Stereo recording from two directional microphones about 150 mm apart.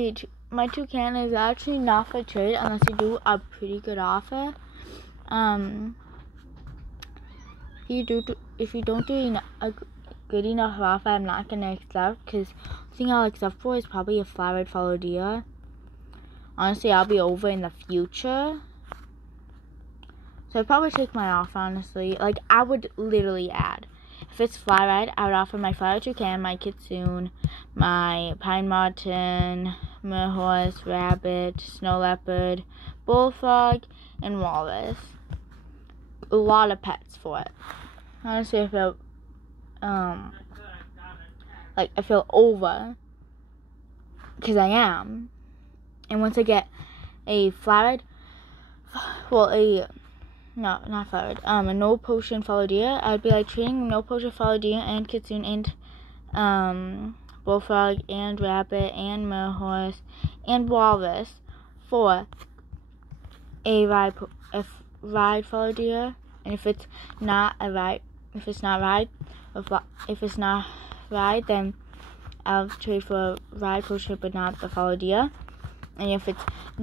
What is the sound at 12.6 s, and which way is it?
Speech, 25° left (ahead or behind).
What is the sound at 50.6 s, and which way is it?
Speech, 15° left (ahead or behind).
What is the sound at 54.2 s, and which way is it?
Speech, 50° right (ahead or behind).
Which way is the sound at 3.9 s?
25° left (ahead or behind).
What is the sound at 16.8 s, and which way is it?
Speech, 20° left (ahead or behind).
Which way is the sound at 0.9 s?
15° left (ahead or behind).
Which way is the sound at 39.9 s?
25° left (ahead or behind).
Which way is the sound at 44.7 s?
20° left (ahead or behind).